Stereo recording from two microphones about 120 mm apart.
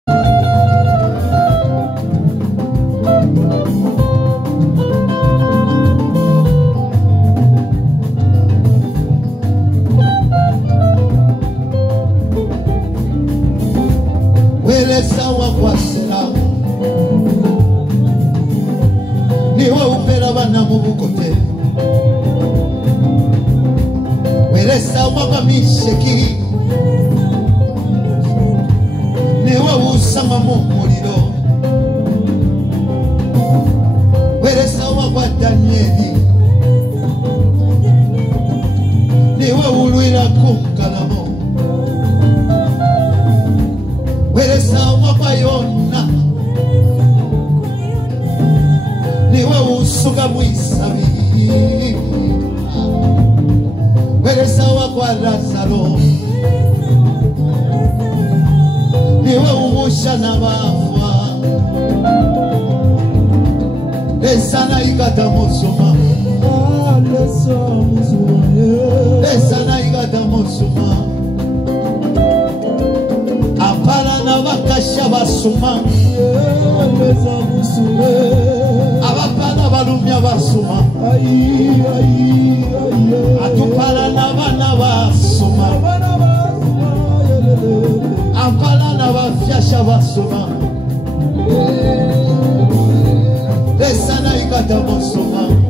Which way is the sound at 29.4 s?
45° right (ahead or behind).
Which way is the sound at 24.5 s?
45° right (ahead or behind).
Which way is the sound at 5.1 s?
40° right (ahead or behind).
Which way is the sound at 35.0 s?
45° right (ahead or behind).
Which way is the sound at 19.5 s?
45° right (ahead or behind).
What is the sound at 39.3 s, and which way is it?
Music, 45° right (ahead or behind).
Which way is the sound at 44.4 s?
45° right (ahead or behind).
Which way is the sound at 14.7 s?
45° right (ahead or behind).